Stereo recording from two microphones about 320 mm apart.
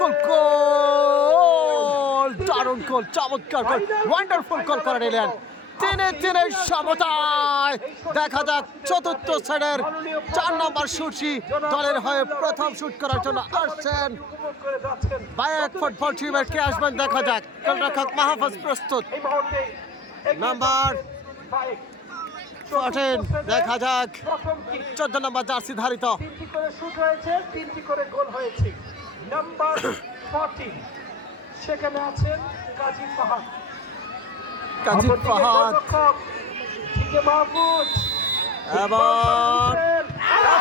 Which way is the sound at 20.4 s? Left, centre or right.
Centre.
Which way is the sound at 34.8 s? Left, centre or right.
Centre.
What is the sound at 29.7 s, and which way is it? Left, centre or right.
Speech, centre.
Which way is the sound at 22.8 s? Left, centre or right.
Centre.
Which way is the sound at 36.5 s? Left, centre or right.
Centre.